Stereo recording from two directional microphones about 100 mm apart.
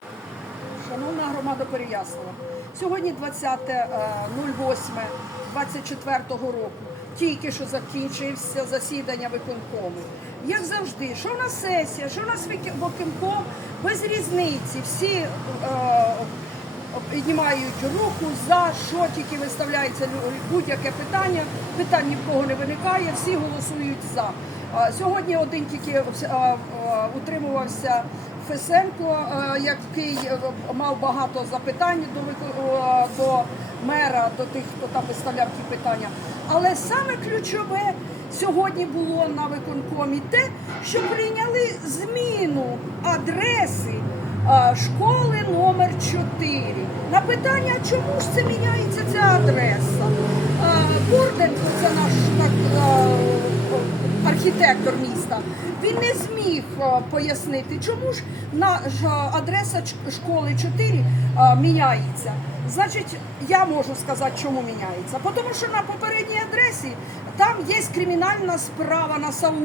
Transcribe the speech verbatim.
Шановна громада Переяслава, сьогодні двадцяте восьме двадцять четвертого року. Тільки що закінчився засідання виконкому. Як завжди, що на сесія, що на виконком, без різниці. Всі е, піднімають руку за, що тільки виставляється будь-яке питання, питань ні в кого не виникає, всі голосують за. Сьогодні один тільки утримувався Фесенко, який мав багато запитань до, до мера, до тих, хто там виставляв ті питання. Але саме ключове сьогодні було на виконкомі те, що прийняли зміну адреси школи номер чотири. На питання, чому ж це міняється ця адреса? Бурденко, це наш так, архітектор міста, він не зміг пояснити, чому ж наша адреса школи чотири міняється. Значить, я можу сказати, чому міняється. Тому що на попередній адресі там є кримінальна справа на Саулові.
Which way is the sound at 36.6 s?
35° left (ahead or behind).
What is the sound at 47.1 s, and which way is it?
Speech, 30° left (ahead or behind).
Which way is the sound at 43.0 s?
25° left (ahead or behind).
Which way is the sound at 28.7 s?
30° left (ahead or behind).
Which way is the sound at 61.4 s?
30° left (ahead or behind).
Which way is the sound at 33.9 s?
30° left (ahead or behind).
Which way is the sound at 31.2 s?
30° left (ahead or behind).